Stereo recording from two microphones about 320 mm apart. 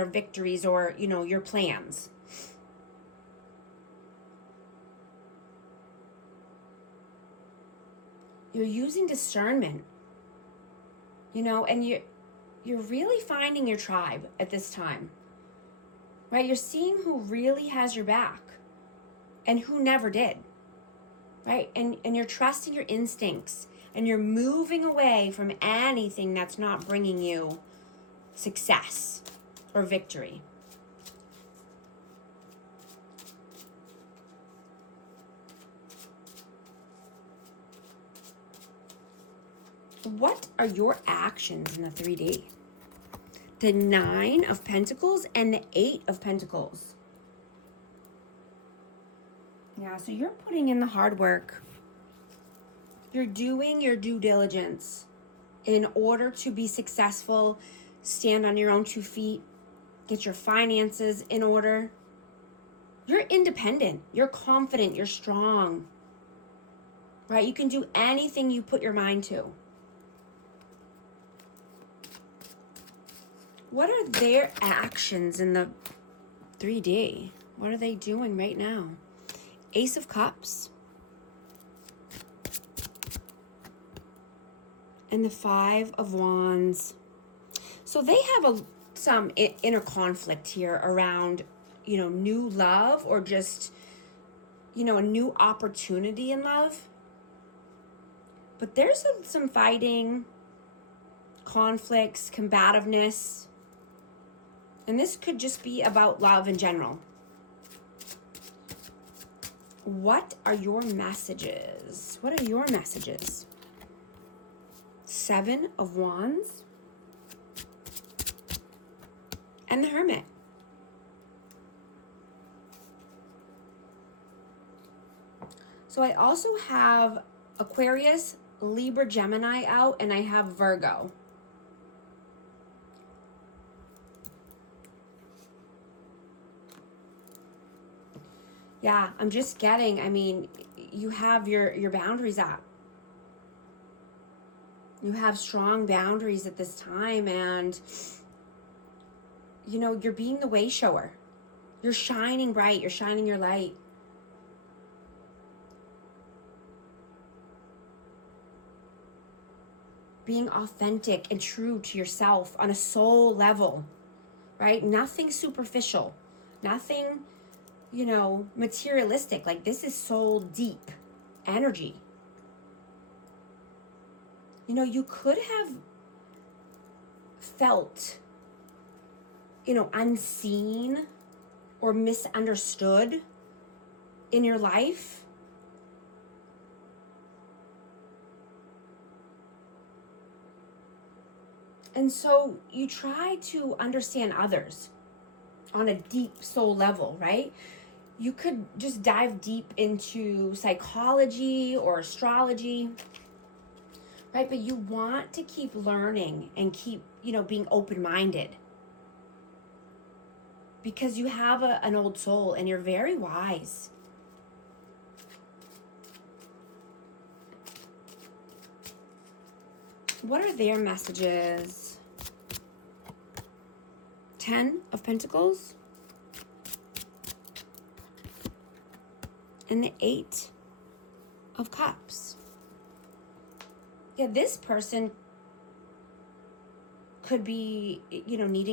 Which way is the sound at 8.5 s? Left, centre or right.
Left.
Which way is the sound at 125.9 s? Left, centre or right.
Left.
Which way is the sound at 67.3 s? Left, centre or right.
Left.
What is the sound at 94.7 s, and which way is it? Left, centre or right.
A woman's voice, left.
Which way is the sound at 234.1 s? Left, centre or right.
Left.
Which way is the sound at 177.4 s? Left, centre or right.
Left.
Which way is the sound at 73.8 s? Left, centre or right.
Left.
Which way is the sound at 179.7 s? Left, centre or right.
Left.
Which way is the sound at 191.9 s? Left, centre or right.
Left.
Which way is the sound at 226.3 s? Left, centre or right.
Left.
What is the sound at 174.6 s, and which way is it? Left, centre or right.
Speech, left.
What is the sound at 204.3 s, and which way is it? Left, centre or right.
A woman's voice, left.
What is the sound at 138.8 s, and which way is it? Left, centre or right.
Speech, left.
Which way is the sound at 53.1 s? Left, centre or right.
Left.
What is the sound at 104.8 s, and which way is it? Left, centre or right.
Speech, left.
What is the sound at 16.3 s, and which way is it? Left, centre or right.
Speech, left.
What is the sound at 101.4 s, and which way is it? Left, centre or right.
Speech, left.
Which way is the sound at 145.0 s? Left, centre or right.
Left.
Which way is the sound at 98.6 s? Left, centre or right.
Left.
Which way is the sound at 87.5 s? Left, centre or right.
Centre.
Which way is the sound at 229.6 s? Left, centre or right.
Left.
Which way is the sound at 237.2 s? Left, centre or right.
Left.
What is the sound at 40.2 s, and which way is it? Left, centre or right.
A woman's voice, left.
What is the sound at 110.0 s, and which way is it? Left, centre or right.
Speech, left.